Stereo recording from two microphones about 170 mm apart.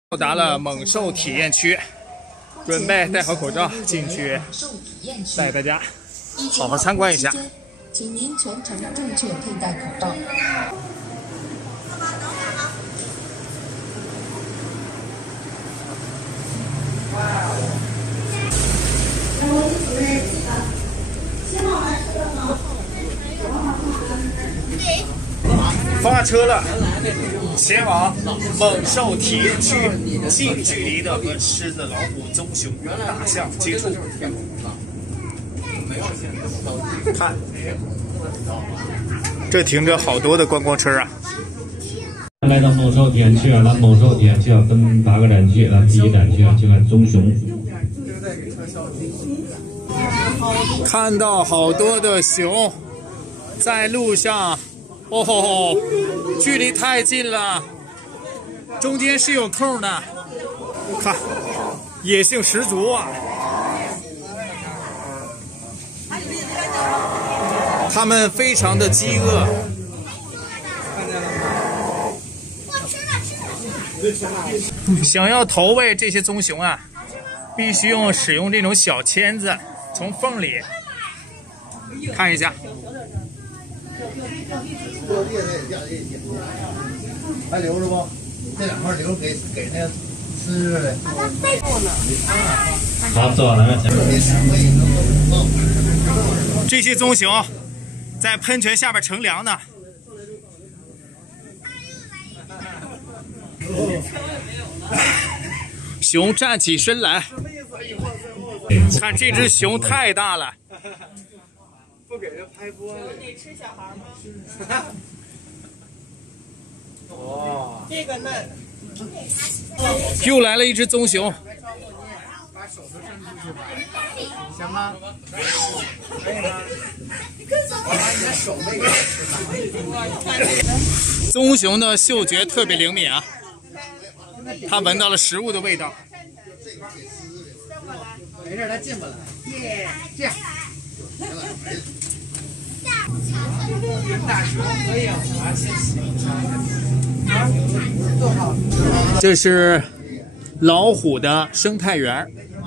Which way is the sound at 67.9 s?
20° right (ahead or behind).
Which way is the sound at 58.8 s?
5° left (ahead or behind).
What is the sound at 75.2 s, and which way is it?
Speech, 20° right (ahead or behind).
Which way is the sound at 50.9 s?
10° right (ahead or behind).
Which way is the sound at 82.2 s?
10° right (ahead or behind).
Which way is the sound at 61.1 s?
15° right (ahead or behind).